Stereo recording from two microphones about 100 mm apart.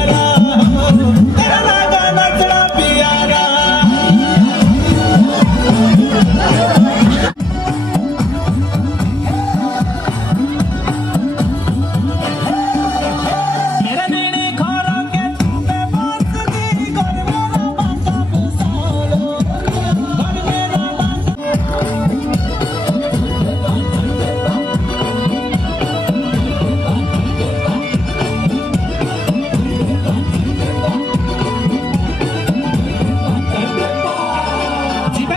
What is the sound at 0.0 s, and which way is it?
Music, 45° left (ahead or behind).